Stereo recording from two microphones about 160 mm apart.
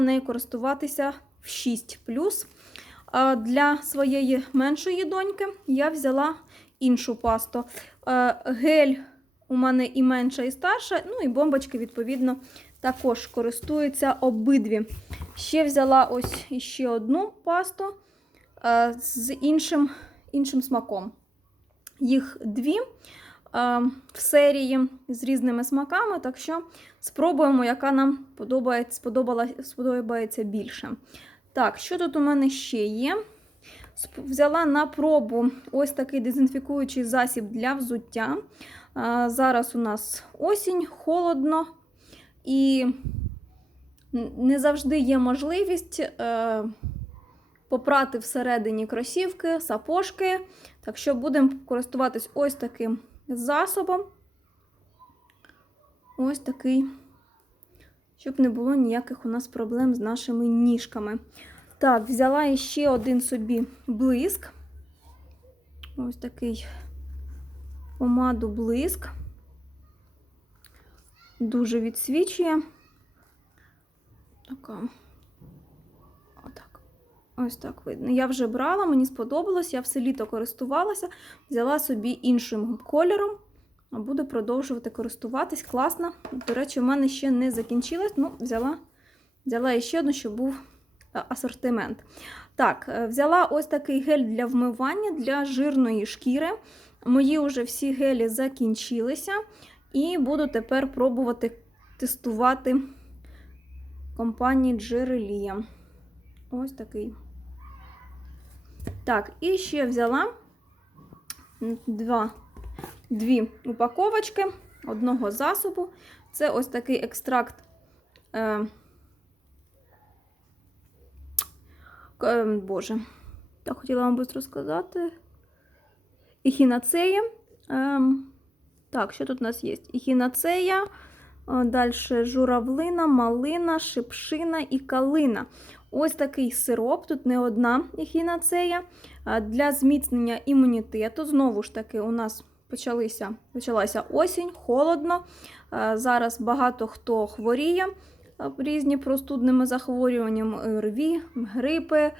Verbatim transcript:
нею користуватися в шість плюс. Для своєї меншої доньки я взяла іншу пасту. Гель у мене і менша, і старша, ну і бомбочки, відповідно, також користуються обидві. Ще взяла ось іще одну пасту з іншим, іншим смаком. Їх дві в серії з різними смаками, так що спробуємо, яка нам подобається, сподобається більше. Так, що тут у мене ще є? Взяла на пробу ось такий дезінфікуючий засіб для взуття. Зараз у нас осінь, холодно, і не завжди є можливість попрати всередині кросівки, сапожки. Так що будемо користуватись ось таким засобом. Ось такий, щоб не було ніяких у нас проблем з нашими ніжками. Так, взяла ще один собі блиск. Ось такий помаду блиск. Дуже відсвічує. Така. Отак. Ось так видно. Я вже брала, мені сподобалось, я все літо користувалася. Взяла собі іншим кольором. А буду продовжувати користуватись. Класно. До речі, в мене ще не закінчилось. Ну, взяла, взяла ще одну, щоб був асортимент. Так, взяла ось такий гель для вмивання, для жирної шкіри. Мої вже всі гелі закінчилися. І буду тепер пробувати тестувати компанії Джерелія. Ось такий. Так, і ще взяла два, дві упаковочки одного засобу. Це ось такий екстракт е, е, Боже, так хотіла вам швидко сказати. Ехінацея. Е, так, що тут у нас є? Ехінацея, далі журавлина, малина, шипшина і калина. Ось такий сироп, тут не одна ехінацея, для зміцнення імунітету. Знову ж таки, у нас почалися, почалася осінь, холодно. Зараз багато хто хворіє різні простудними захворюваннями, ОРВІ, грипи,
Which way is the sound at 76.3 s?
Centre (ahead or behind).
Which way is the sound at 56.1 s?
Centre (ahead or behind).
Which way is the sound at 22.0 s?
5° right (ahead or behind).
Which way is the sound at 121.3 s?
Centre (ahead or behind).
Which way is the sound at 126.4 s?
10° left (ahead or behind).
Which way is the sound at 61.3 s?
10° left (ahead or behind).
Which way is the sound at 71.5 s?
5° left (ahead or behind).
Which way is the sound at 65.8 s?
5° right (ahead or behind).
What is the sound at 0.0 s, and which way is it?
A woman's voice, centre (ahead or behind).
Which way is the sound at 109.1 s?
5° right (ahead or behind).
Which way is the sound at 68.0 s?
5° right (ahead or behind).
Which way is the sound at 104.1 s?
Centre (ahead or behind).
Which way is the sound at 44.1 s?
Centre (ahead or behind).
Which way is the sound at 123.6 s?
10° left (ahead or behind).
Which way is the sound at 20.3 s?
15° right (ahead or behind).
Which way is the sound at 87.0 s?
Centre (ahead or behind).